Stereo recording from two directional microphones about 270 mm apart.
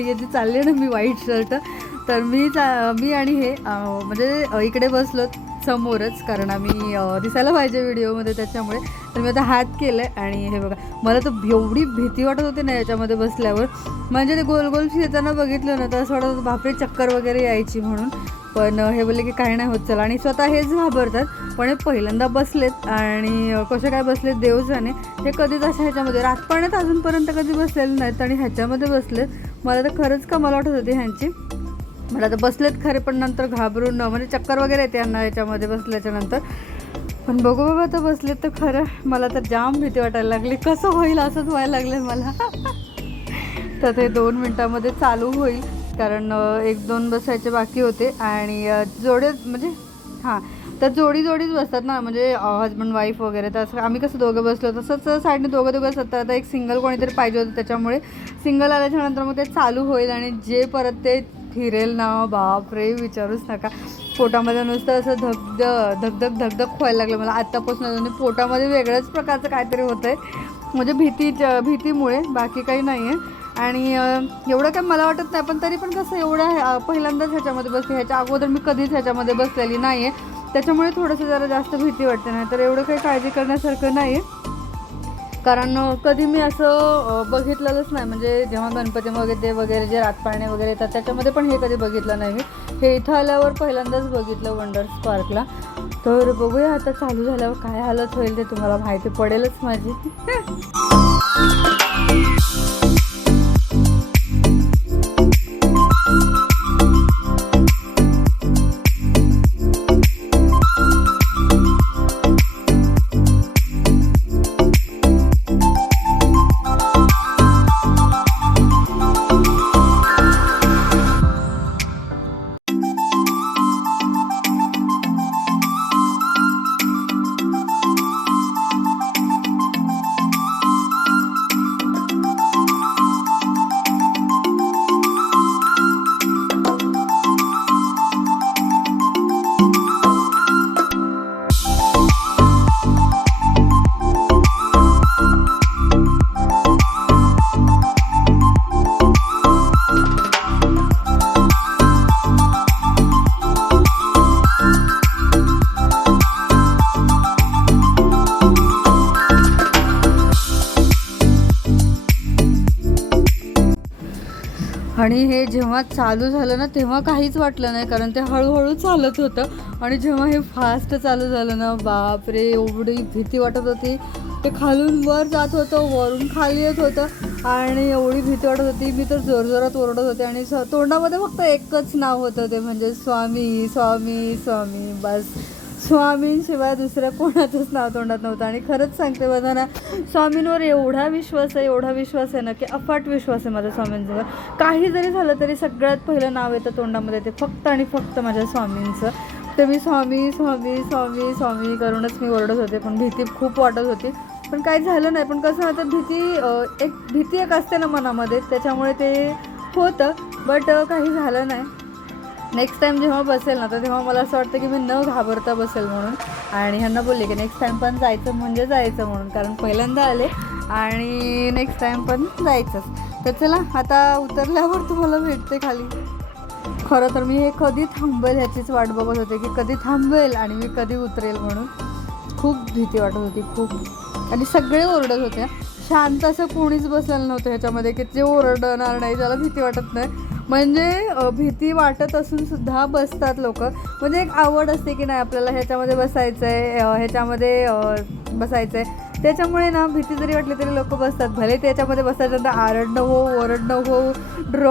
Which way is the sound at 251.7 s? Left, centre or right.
Centre.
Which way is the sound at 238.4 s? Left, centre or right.
Centre.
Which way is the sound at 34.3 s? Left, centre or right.
Centre.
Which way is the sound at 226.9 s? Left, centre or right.
Centre.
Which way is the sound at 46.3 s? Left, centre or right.
Centre.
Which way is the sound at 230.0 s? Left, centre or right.
Centre.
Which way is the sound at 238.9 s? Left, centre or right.
Centre.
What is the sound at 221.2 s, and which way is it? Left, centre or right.
A woman's voice, centre.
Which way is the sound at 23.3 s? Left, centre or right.
Centre.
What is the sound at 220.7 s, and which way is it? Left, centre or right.
Music, centre.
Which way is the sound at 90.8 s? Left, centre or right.
Centre.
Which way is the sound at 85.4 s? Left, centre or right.
Centre.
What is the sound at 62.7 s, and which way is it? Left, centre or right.
A woman's voice, centre.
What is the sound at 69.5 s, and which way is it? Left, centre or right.
A woman's voice, centre.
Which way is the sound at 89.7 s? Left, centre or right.
Centre.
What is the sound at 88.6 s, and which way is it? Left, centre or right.
A woman's voice, centre.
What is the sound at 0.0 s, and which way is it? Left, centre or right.
Speech, centre.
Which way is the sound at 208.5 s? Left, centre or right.
Centre.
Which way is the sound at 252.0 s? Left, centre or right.
Centre.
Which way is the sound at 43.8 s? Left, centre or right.
Centre.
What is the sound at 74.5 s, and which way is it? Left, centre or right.
A woman's voice, centre.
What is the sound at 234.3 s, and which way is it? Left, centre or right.
Speech, centre.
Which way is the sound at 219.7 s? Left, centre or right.
Left.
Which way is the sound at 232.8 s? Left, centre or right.
Centre.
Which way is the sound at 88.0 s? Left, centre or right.
Centre.